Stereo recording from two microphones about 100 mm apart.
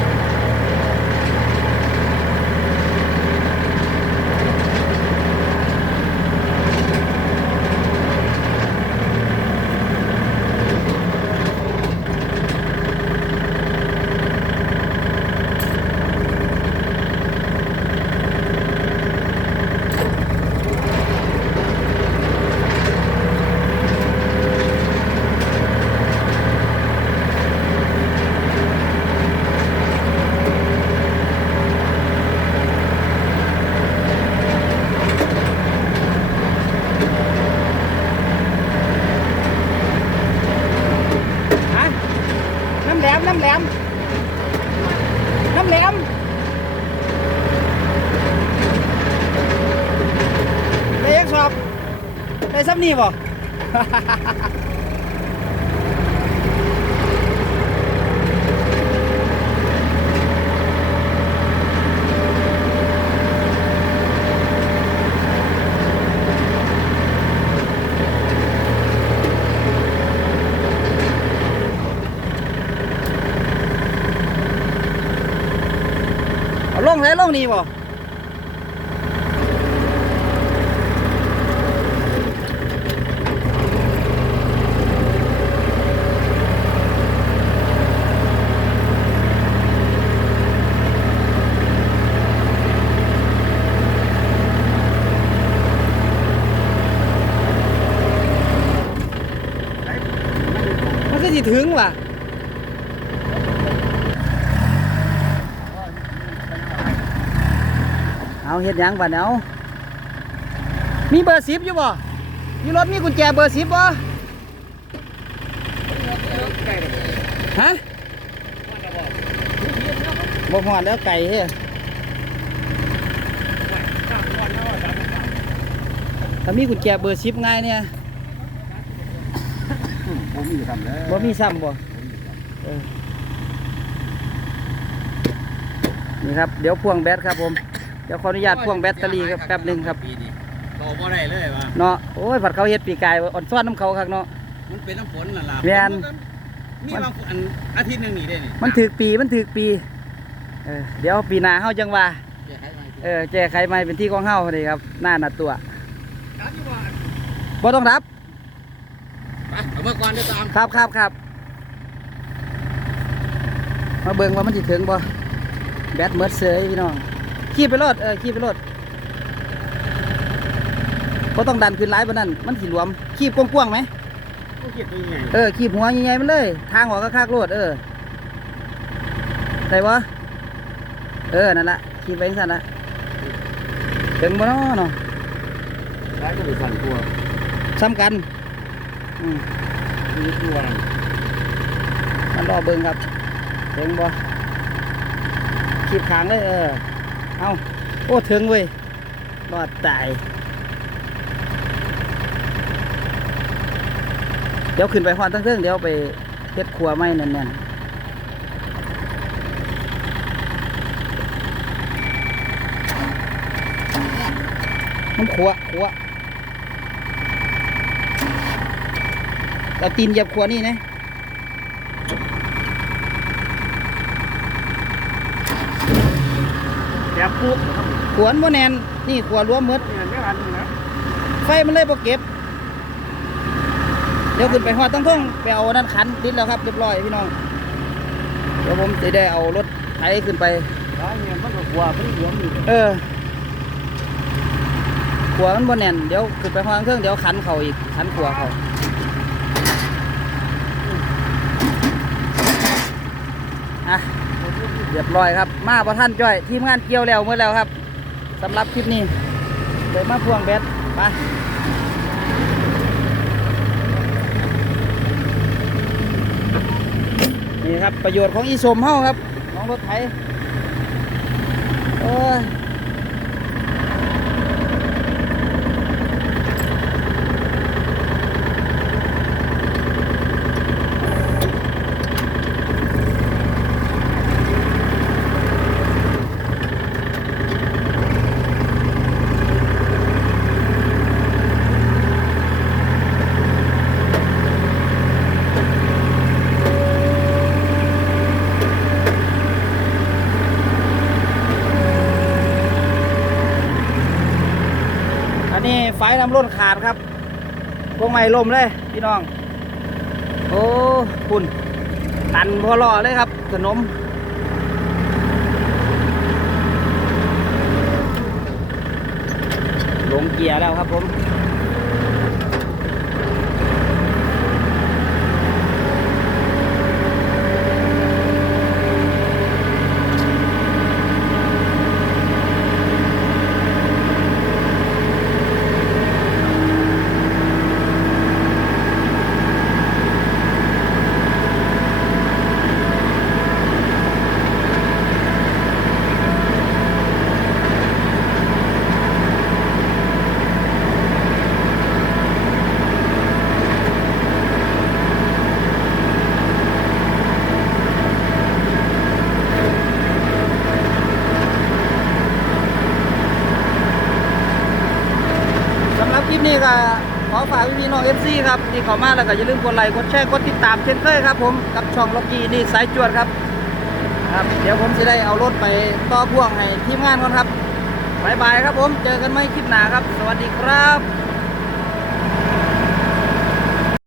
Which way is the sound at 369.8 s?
10° left (ahead or behind).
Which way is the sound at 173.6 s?
50° left (ahead or behind).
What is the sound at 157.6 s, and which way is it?
Speech, 60° left (ahead or behind).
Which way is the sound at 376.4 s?
40° left (ahead or behind).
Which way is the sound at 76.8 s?
15° left (ahead or behind).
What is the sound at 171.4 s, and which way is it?
Speech, 40° left (ahead or behind).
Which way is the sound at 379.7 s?
15° left (ahead or behind).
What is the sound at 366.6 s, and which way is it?
Speech, 40° left (ahead or behind).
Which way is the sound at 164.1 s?
30° left (ahead or behind).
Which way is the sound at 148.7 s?
25° left (ahead or behind).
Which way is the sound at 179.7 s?
25° left (ahead or behind).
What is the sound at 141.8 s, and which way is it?
Speech, 10° left (ahead or behind).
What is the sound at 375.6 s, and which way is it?
Speech, 55° left (ahead or behind).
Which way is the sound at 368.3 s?
5° left (ahead or behind).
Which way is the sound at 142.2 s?
20° left (ahead or behind).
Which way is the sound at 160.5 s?
40° left (ahead or behind).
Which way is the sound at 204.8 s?
40° left (ahead or behind).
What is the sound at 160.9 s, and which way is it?
Speech, 20° left (ahead or behind).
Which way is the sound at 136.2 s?
25° left (ahead or behind).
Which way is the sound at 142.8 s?
Centre (ahead or behind).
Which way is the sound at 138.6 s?
5° left (ahead or behind).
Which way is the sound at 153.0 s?
10° left (ahead or behind).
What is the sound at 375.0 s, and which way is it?
Speech, 35° left (ahead or behind).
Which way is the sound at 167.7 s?
45° left (ahead or behind).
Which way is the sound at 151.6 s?
Centre (ahead or behind).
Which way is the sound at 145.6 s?
20° left (ahead or behind).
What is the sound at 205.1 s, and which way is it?
Speech, 25° left (ahead or behind).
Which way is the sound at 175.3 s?
15° left (ahead or behind).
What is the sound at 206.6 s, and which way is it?
Speech, 30° left (ahead or behind).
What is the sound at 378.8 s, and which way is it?
Speech, 45° left (ahead or behind).